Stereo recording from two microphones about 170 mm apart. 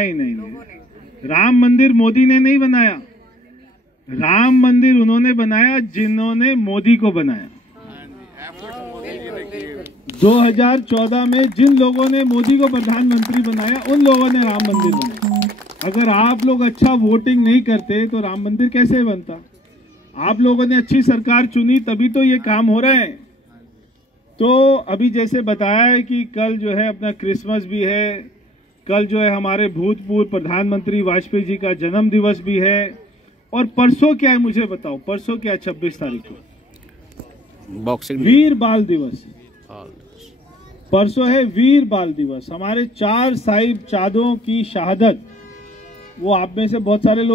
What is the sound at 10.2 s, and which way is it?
Speech, 30° left (ahead or behind).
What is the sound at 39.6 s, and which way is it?
Bird, centre (ahead or behind).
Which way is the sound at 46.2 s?
35° left (ahead or behind).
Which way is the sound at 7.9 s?
15° right (ahead or behind).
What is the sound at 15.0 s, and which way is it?
Music, 10° left (ahead or behind).